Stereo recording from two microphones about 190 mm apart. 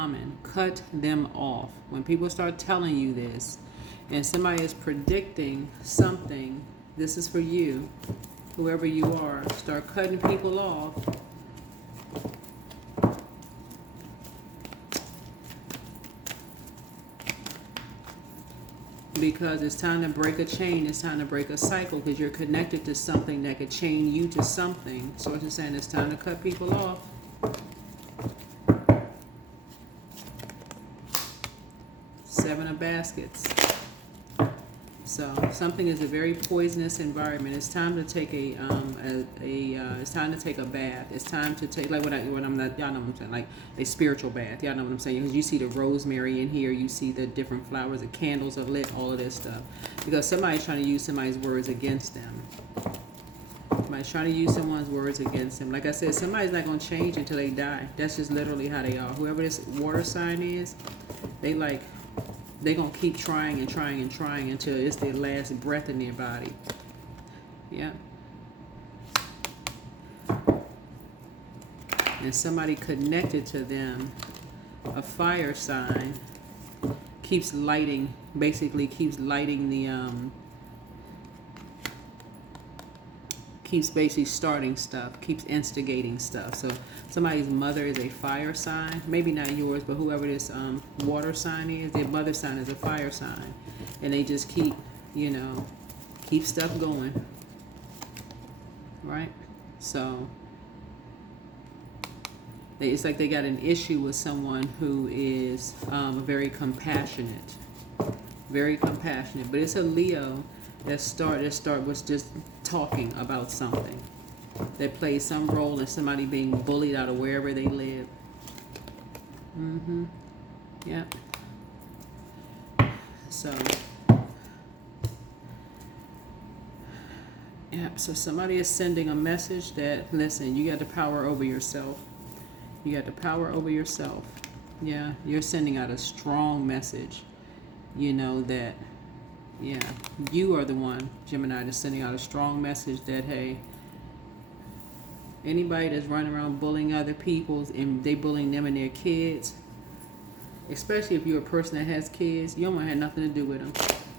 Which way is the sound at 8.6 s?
60° right (ahead or behind).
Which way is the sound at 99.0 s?
65° right (ahead or behind).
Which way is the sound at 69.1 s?
Centre (ahead or behind).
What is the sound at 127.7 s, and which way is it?
Speech, 65° right (ahead or behind).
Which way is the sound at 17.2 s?
45° right (ahead or behind).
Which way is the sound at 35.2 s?
65° right (ahead or behind).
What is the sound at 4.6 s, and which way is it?
Speech, 70° right (ahead or behind).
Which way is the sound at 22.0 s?
65° right (ahead or behind).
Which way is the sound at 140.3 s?
65° right (ahead or behind).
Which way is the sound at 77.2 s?
65° right (ahead or behind).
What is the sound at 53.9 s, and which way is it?
Speech, 65° right (ahead or behind).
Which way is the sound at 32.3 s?
65° right (ahead or behind).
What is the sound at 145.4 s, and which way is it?
Speech, 65° right (ahead or behind).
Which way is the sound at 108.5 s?
65° right (ahead or behind).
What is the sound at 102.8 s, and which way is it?
Speech, 70° right (ahead or behind).